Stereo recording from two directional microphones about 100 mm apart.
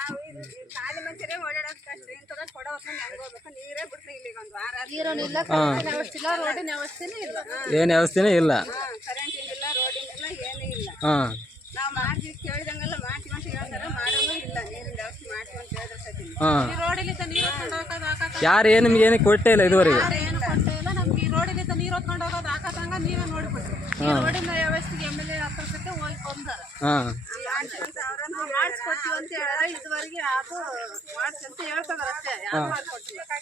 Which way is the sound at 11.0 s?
10° left (ahead or behind).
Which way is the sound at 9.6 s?
30° left (ahead or behind).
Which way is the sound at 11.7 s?
30° left (ahead or behind).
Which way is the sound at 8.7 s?
35° left (ahead or behind).